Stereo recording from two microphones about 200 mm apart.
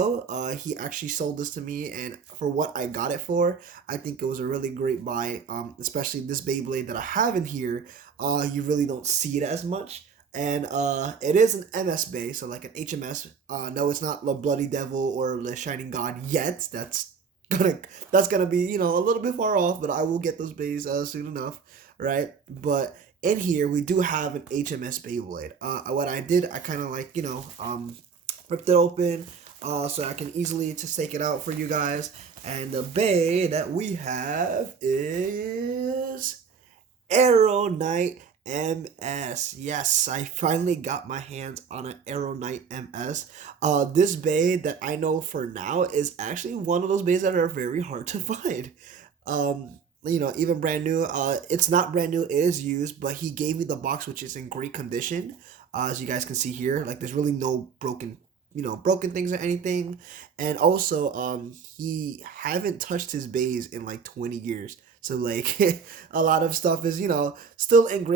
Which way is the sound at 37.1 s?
35° right (ahead or behind).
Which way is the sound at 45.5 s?
40° right (ahead or behind).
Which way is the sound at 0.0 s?
40° right (ahead or behind).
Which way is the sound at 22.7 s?
40° right (ahead or behind).